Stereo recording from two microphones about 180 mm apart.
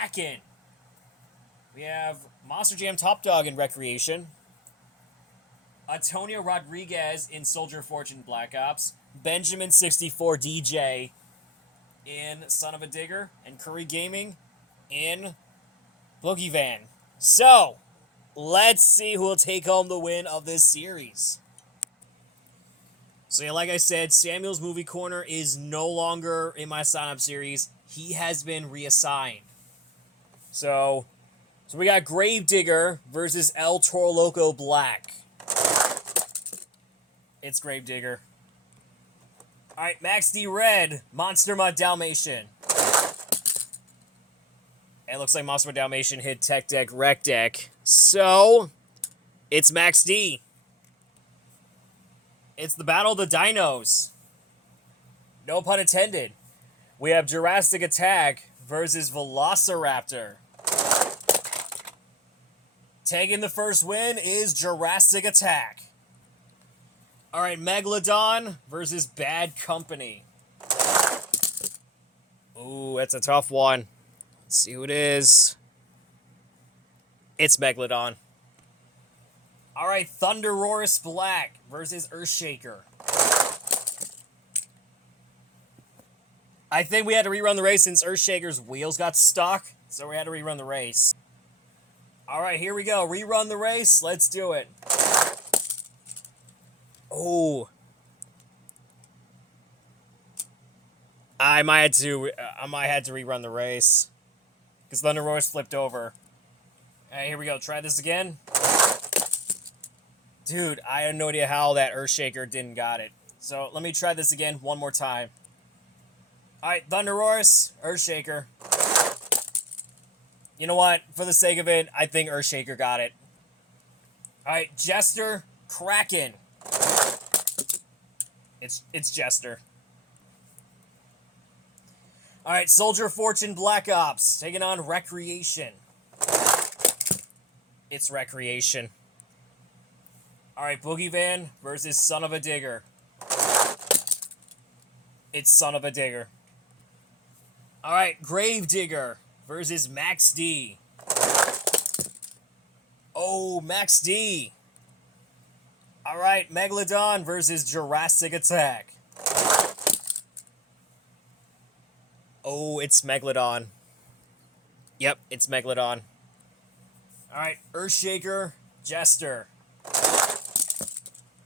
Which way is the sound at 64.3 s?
20° left (ahead or behind).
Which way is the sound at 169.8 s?
10° right (ahead or behind).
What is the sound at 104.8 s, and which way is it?
Speech, centre (ahead or behind).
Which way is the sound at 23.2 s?
Centre (ahead or behind).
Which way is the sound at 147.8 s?
5° left (ahead or behind).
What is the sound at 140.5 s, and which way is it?
Speech, 15° left (ahead or behind).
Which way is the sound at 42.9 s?
10° right (ahead or behind).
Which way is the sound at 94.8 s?
10° right (ahead or behind).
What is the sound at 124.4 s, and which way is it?
Speech, 15° left (ahead or behind).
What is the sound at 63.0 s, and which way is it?
Speech, 20° left (ahead or behind).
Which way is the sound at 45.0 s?
10° left (ahead or behind).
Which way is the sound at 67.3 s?
5° left (ahead or behind).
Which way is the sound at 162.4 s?
5° right (ahead or behind).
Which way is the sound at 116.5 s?
15° left (ahead or behind).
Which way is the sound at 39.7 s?
15° left (ahead or behind).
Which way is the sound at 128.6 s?
20° left (ahead or behind).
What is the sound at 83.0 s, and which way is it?
Crushing, 5° right (ahead or behind).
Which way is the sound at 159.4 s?
Centre (ahead or behind).